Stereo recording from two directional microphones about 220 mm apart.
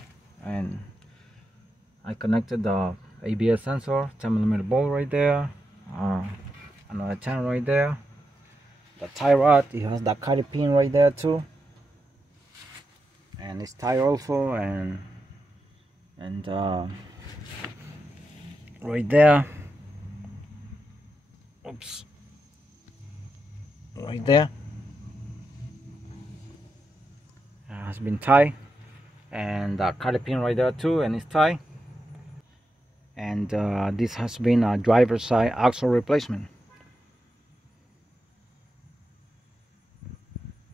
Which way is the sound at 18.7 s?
5° right (ahead or behind).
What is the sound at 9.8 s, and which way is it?
Speech, 20° right (ahead or behind).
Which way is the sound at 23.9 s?
20° left (ahead or behind).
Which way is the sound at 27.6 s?
5° right (ahead or behind).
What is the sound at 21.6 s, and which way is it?
Speech, 5° right (ahead or behind).